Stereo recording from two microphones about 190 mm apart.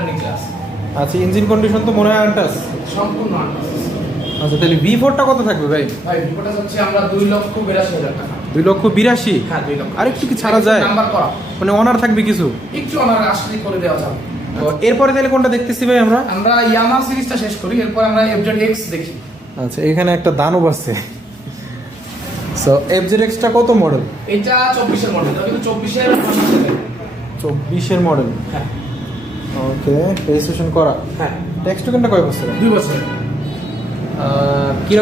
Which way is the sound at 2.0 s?
10° left (ahead or behind).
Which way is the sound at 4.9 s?
5° left (ahead or behind).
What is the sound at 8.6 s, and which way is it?
A man's voice, centre (ahead or behind).